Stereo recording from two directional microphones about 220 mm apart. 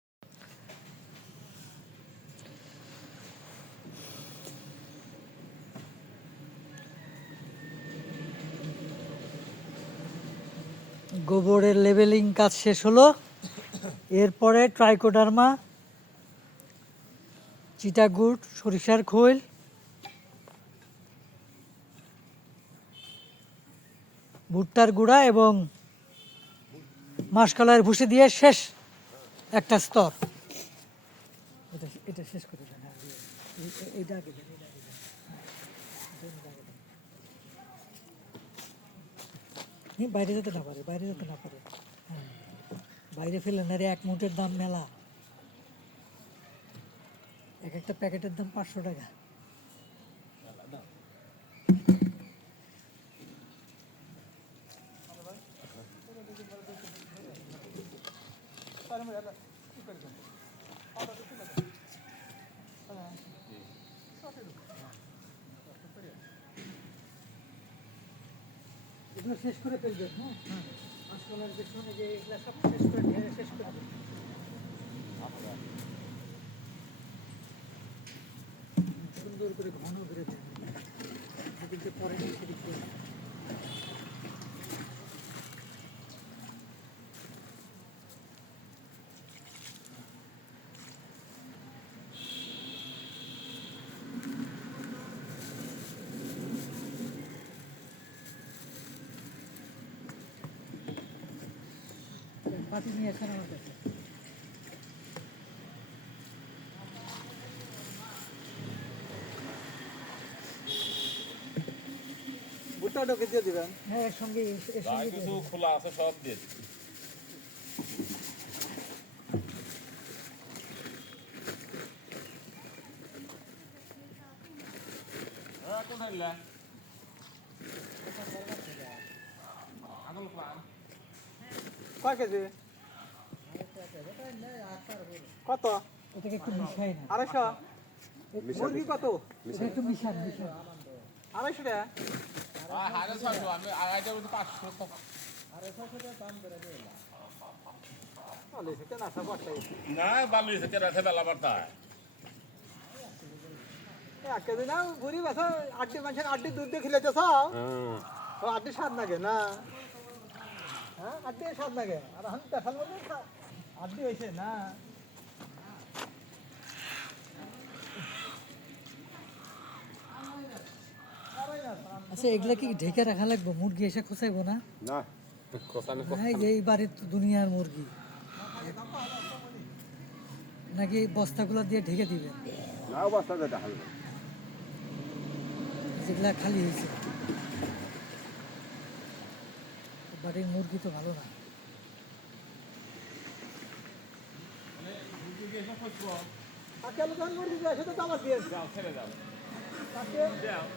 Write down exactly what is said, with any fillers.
গোবরের লেবেলিং কাজ শেষ হলো। এরপরে ট্রাইকোডার্মা, চিটাগুড, সরিষার খৈল, ভুট্টার গুঁড়া এবং মাসকলাইয়ের ভুসি দিয়ে শেষ একটা স্তর। এটা এটা শেষ করে দেন, এটা আগে দেন, এটা আগে দেন। বাইরে যেতে না পারে, বাইরে যেতে না পারে, হ্যাঁ বাইরে ফেলে না রে। এক মুঠের দাম মেলা, এক একটা প্যাকেটের দাম পাঁচশো টাকা। এগুলো শেষ করে ফেলবেন, হ্যাঁ মাসকলাইয়ের পেছনে যে এগুলো সব শেষ করে ঢেলে শেষ করে দেবেন। সুন্দর করে ঘন করে দেন, যেদিকে পরে সেদিক করে। বাতি নিয়ে আসেন আমার কাছে। ভুট্টাটাকে দিয়ে দিবেন, হ্যাঁ এর সঙ্গে এর সঙ্গে কিছু খোলা আছে সব দিয়ে দিন। হ্যাঁ কোন হইলা আগল প্ল্যান কয় কেজি কত? এটাকে একটু মিশাই না, আড়াইশো। মুরগি কত? একটু মিশান মিশান, আড়াইশো টাকা। আমি আড়াইটা বলতে পাঁচশো, আড়াইশো টাকা দাম করে দিলাম। না ভালো হয়েছে, কেন আছে বেলা বার্তা এক কেজি না ঘুরি বেসা। আটটি মানুষের আটটি দুধ দিয়ে খেলেছে সব, আটটি স্বাদ লাগে না, হ্যাঁ আটটি স্বাদ লাগে। আর আমি দেখার মধ্যে আটটি হয়েছে না। আচ্ছা এগুলা কি ঢেকে রাখা লাগবে? মুরগি এসে খোঁচাইবো না? না এই বাড়ির দুনিয়ার মুরগি নাকি বস্তাগুলো দিয়ে ঢেকে দিবেন? না বস্তা দিয়ে ঢাকা দিবেন, যেগুলা খালি হয়েছে। বাড়ির মুরগি তো ভালো না। মুরগি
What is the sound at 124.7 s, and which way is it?
Vehicle, 45° left (ahead or behind).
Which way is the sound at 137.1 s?
10° left (ahead or behind).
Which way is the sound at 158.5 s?
Centre (ahead or behind).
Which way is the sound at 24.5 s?
5° left (ahead or behind).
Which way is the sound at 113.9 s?
40° left (ahead or behind).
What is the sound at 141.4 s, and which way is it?
Speech, 10° left (ahead or behind).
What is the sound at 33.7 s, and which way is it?
Snake, 55° left (ahead or behind).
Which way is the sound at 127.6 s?
45° left (ahead or behind).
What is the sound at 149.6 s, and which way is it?
A man's voice, 40° left (ahead or behind).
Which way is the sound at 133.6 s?
40° left (ahead or behind).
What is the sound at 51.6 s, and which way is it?
Rodents, 45° left (ahead or behind).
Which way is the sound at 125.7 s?
20° left (ahead or behind).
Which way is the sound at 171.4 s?
10° right (ahead or behind).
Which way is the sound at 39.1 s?
25° left (ahead or behind).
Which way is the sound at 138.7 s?
10° left (ahead or behind).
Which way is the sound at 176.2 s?
45° left (ahead or behind).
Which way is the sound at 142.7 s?
20° left (ahead or behind).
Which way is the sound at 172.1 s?
30° left (ahead or behind).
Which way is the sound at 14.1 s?
10° left (ahead or behind).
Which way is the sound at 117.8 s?
40° left (ahead or behind).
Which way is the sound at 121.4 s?
45° left (ahead or behind).